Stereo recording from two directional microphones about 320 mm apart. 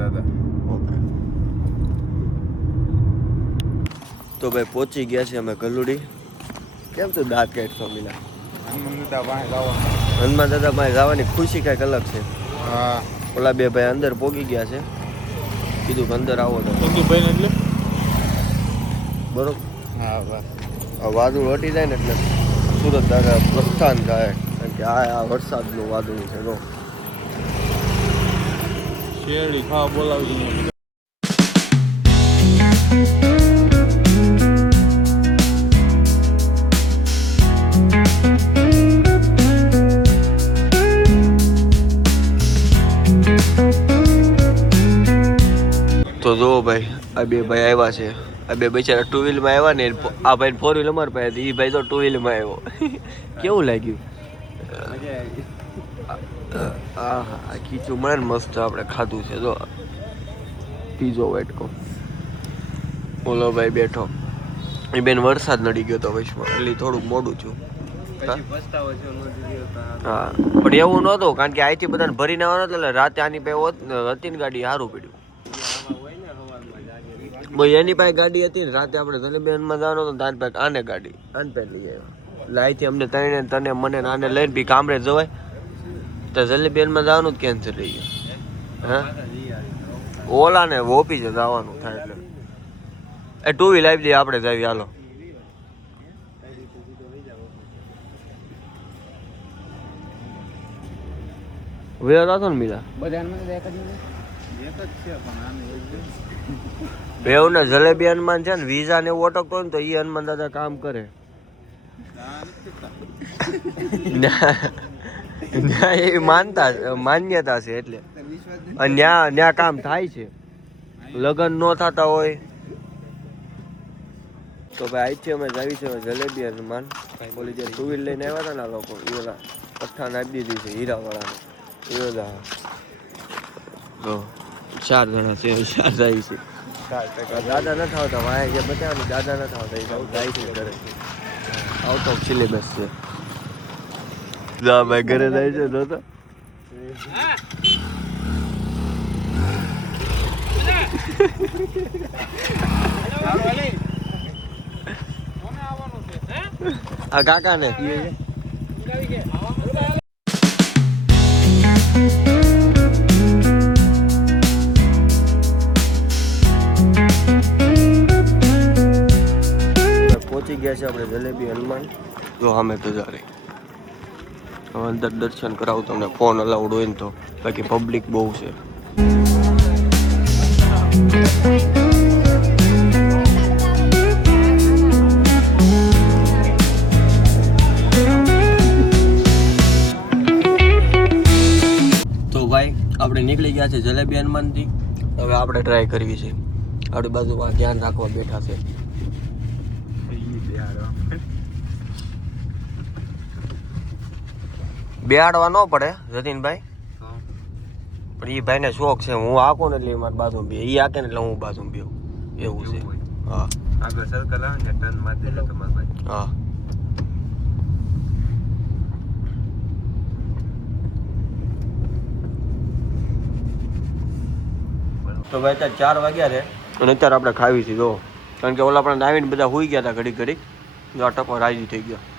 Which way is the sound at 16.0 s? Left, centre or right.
Centre.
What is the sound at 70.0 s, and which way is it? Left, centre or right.
Speech, centre.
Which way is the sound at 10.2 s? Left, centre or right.
Centre.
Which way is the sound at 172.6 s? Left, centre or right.
Centre.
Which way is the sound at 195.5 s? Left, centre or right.
Centre.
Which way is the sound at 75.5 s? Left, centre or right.
Centre.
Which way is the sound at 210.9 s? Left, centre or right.
Centre.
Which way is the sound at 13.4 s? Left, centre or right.
Centre.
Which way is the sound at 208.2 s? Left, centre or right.
Centre.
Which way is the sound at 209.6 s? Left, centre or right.
Centre.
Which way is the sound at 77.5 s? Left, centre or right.
Centre.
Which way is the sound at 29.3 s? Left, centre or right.
Centre.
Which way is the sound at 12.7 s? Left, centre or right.
Centre.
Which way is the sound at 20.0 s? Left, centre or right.
Right.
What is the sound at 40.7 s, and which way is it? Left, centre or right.
Music, centre.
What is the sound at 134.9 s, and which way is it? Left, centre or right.
Speech, centre.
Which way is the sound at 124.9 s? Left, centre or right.
Centre.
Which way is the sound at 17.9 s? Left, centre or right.
Left.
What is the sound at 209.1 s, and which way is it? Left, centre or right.
Speech, centre.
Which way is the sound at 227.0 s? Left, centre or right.
Centre.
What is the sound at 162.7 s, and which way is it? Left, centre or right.
Music, centre.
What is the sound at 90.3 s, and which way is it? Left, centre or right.
Speech, centre.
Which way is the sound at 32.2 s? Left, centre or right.
Centre.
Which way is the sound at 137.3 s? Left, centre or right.
Centre.